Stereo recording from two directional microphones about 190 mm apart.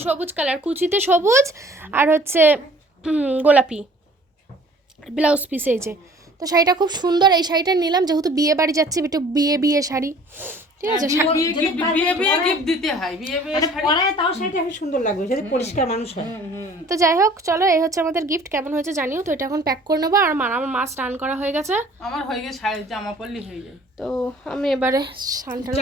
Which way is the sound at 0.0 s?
10° right (ahead or behind).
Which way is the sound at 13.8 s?
25° left (ahead or behind).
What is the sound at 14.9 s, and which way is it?
Speech, 40° left (ahead or behind).